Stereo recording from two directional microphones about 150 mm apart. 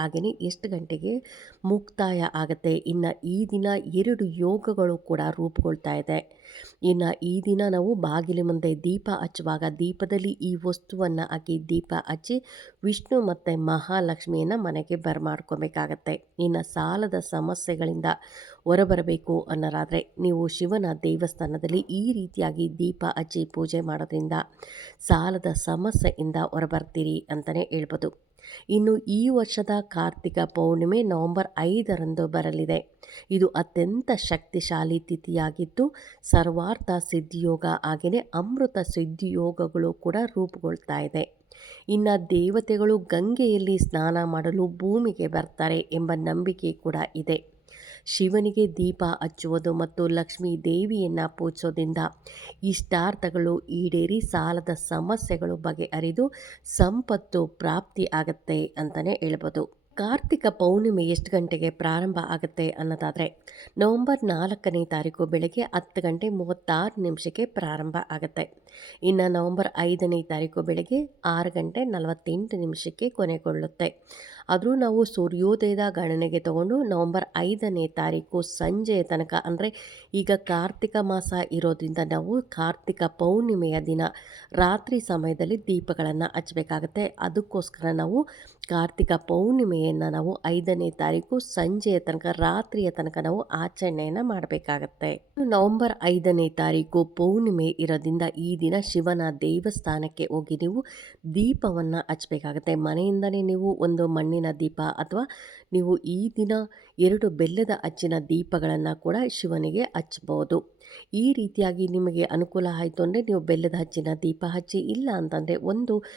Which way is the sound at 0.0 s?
30° right (ahead or behind).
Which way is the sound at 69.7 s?
30° right (ahead or behind).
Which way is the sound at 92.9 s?
25° right (ahead or behind).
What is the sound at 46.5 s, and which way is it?
Speech, 25° right (ahead or behind).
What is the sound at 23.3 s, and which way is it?
A woman's voice, 25° right (ahead or behind).